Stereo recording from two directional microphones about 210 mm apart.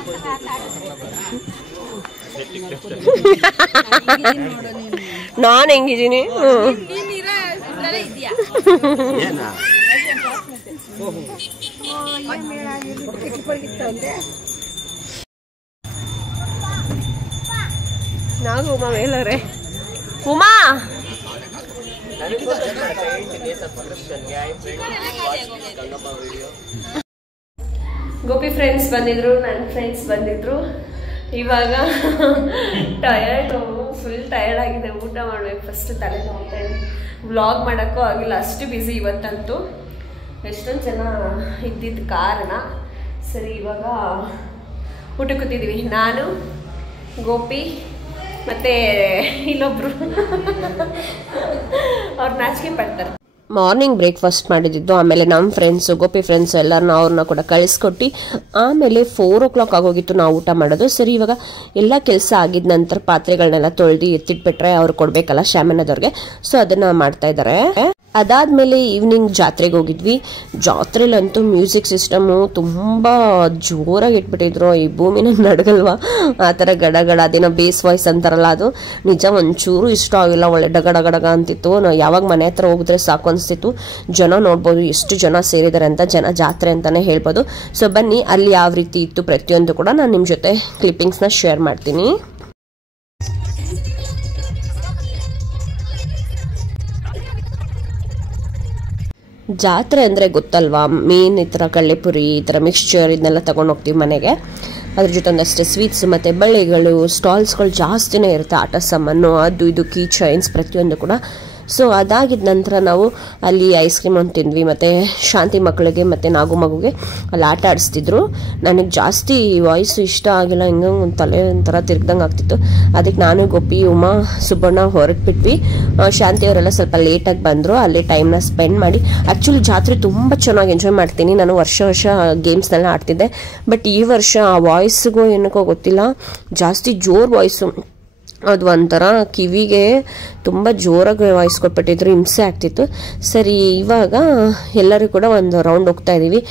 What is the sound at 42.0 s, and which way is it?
A woman's voice, centre (ahead or behind).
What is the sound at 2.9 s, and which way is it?
Speech, centre (ahead or behind).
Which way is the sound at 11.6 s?
Centre (ahead or behind).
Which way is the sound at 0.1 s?
5° left (ahead or behind).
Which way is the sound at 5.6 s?
5° right (ahead or behind).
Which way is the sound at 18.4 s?
Centre (ahead or behind).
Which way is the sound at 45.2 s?
Centre (ahead or behind).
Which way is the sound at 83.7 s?
20° right (ahead or behind).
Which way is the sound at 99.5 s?
20° right (ahead or behind).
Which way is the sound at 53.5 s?
20° right (ahead or behind).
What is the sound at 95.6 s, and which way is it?
Music, centre (ahead or behind).